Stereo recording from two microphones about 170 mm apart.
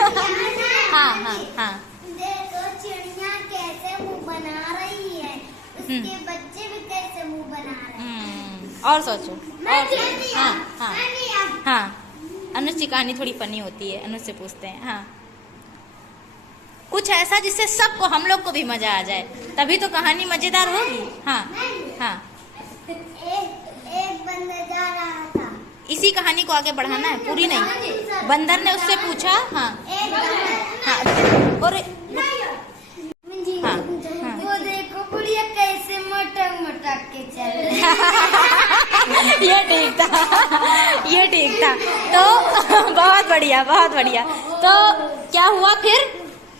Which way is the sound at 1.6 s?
15° right (ahead or behind).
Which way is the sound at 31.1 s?
Centre (ahead or behind).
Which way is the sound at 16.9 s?
15° right (ahead or behind).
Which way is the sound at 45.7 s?
35° right (ahead or behind).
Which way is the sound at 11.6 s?
15° right (ahead or behind).